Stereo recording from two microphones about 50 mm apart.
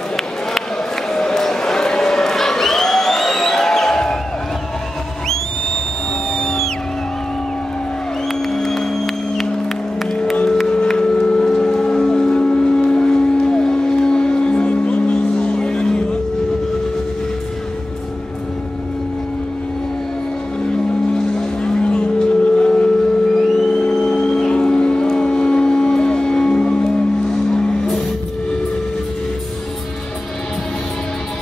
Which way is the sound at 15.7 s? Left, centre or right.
Centre.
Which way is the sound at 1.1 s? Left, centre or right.
Centre.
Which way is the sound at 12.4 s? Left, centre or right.
Centre.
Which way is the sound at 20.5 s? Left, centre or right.
Centre.